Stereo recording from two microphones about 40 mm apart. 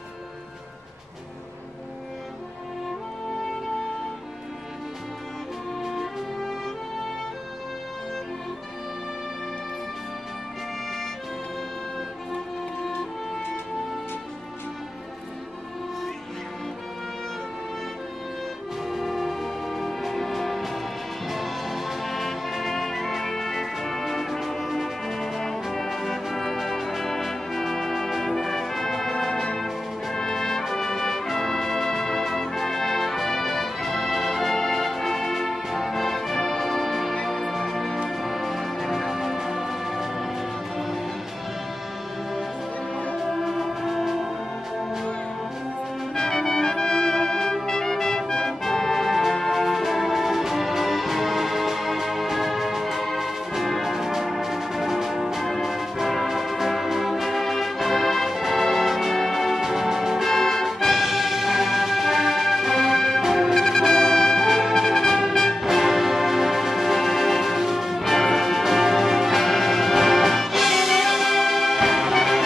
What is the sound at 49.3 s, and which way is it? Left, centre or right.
Music, centre.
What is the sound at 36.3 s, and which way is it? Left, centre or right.
Music, centre.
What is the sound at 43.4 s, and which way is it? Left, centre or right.
Music, centre.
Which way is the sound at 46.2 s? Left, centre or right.
Centre.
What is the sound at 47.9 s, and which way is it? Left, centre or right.
Brass instrument, centre.